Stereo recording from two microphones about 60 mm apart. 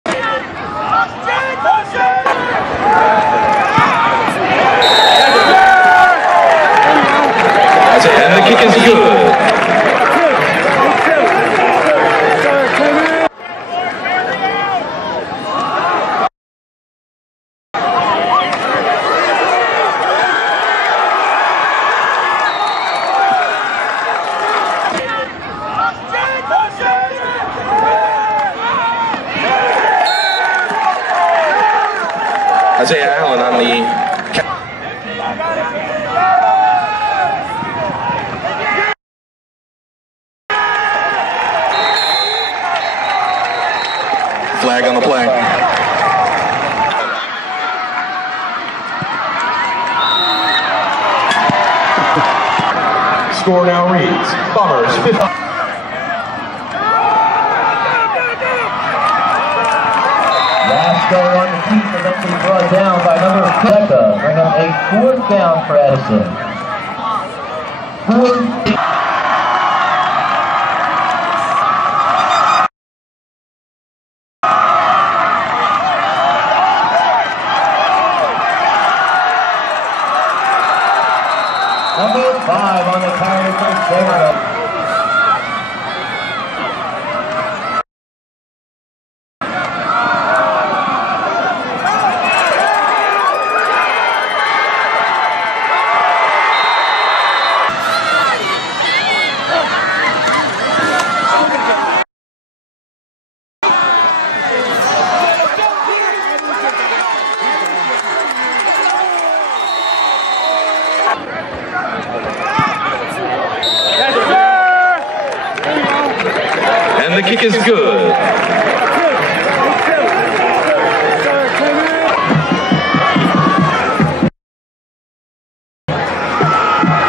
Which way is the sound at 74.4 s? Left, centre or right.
Centre.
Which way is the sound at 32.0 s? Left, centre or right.
Right.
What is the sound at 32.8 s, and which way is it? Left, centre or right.
A man's voice, right.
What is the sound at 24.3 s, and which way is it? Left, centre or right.
Run, left.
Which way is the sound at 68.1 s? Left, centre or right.
Centre.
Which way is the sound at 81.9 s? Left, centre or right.
Centre.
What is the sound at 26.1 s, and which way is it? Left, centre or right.
Run, right.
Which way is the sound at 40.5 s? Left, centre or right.
Right.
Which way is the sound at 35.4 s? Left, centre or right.
Right.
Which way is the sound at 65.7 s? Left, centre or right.
Centre.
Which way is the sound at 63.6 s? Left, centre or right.
Centre.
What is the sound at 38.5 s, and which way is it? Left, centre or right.
Run, right.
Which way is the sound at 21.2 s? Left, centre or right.
Left.